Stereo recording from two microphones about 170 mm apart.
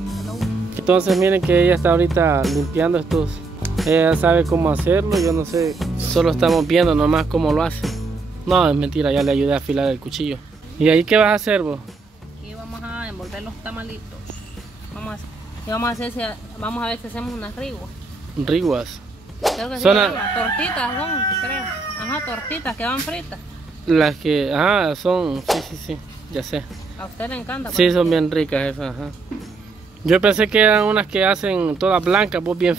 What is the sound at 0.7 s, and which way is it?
Speech, 5° right (ahead or behind).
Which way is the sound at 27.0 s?
10° left (ahead or behind).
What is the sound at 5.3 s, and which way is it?
Music, 20° right (ahead or behind).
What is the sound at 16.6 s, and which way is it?
Speech, 5° left (ahead or behind).